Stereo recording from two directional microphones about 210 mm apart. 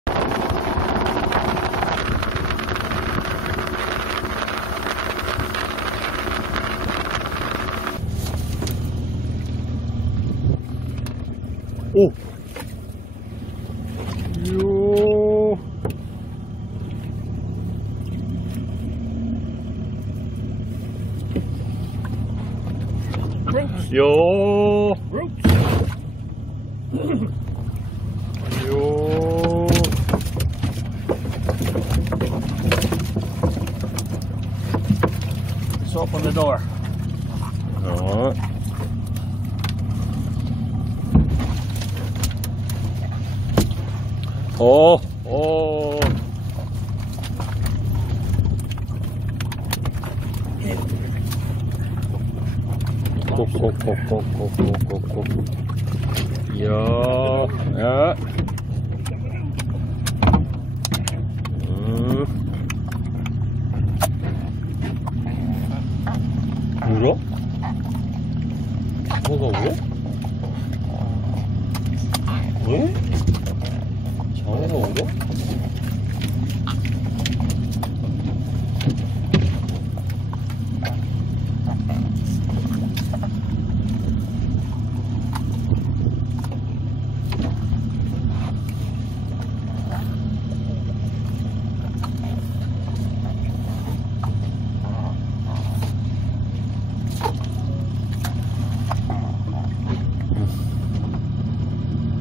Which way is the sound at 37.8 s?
15° left (ahead or behind).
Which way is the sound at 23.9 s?
Centre (ahead or behind).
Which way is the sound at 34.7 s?
10° left (ahead or behind).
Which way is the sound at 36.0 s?
15° left (ahead or behind).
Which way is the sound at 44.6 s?
20° left (ahead or behind).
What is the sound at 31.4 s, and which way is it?
Boat, centre (ahead or behind).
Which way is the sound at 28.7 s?
Centre (ahead or behind).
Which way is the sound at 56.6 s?
10° left (ahead or behind).